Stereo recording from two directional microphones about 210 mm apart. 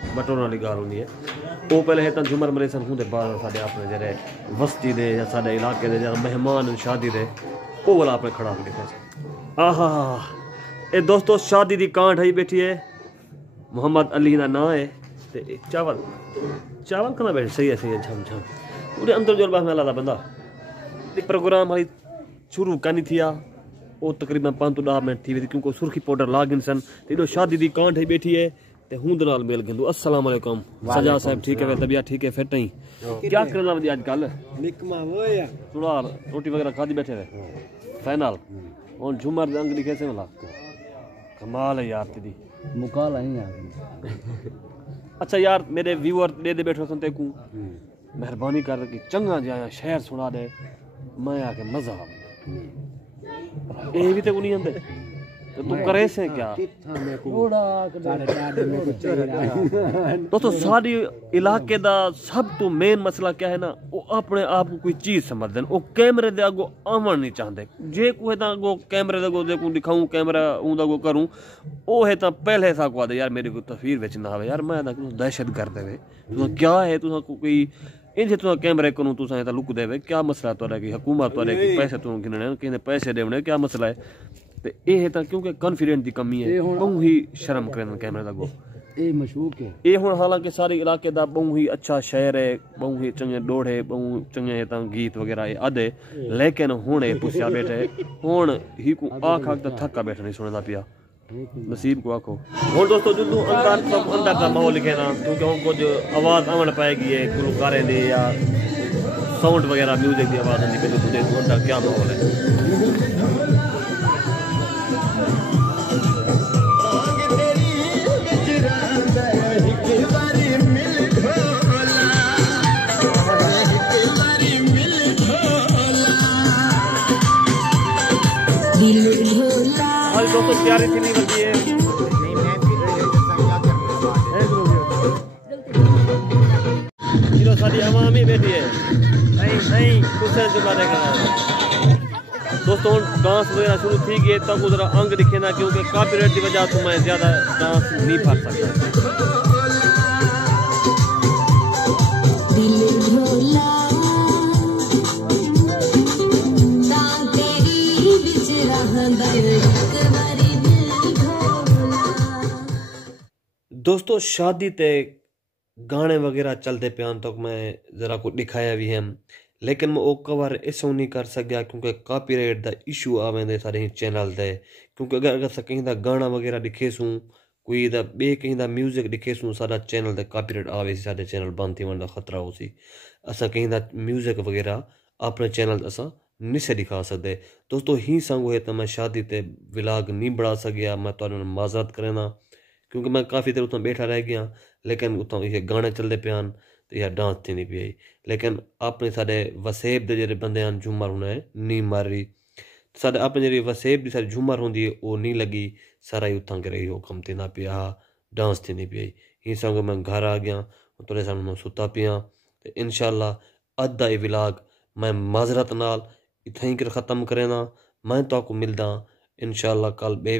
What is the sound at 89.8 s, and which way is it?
A man's voice, 10° left (ahead or behind).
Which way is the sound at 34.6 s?
40° right (ahead or behind).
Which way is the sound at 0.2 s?
5° right (ahead or behind).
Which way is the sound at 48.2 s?
Centre (ahead or behind).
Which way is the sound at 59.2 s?
45° right (ahead or behind).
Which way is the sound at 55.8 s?
Centre (ahead or behind).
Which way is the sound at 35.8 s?
Centre (ahead or behind).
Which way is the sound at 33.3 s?
10° right (ahead or behind).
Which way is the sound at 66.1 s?
5° right (ahead or behind).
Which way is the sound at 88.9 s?
40° right (ahead or behind).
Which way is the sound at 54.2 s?
Centre (ahead or behind).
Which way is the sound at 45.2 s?
Centre (ahead or behind).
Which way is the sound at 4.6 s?
5° right (ahead or behind).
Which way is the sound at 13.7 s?
5° right (ahead or behind).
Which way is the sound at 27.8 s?
50° left (ahead or behind).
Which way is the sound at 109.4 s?
10° right (ahead or behind).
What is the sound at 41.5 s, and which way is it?
A man's voice, centre (ahead or behind).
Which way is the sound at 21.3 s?
5° right (ahead or behind).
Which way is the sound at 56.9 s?
45° right (ahead or behind).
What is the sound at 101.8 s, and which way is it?
A man's voice, centre (ahead or behind).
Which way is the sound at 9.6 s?
5° right (ahead or behind).